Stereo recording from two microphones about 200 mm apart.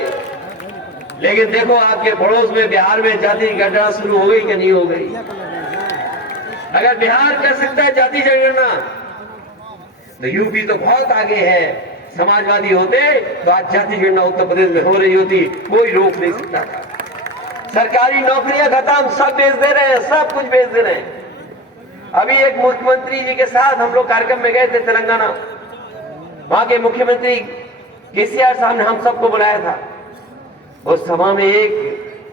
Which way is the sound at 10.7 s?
50° left (ahead or behind).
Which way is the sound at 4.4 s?
65° left (ahead or behind).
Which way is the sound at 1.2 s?
50° left (ahead or behind).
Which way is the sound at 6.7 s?
50° left (ahead or behind).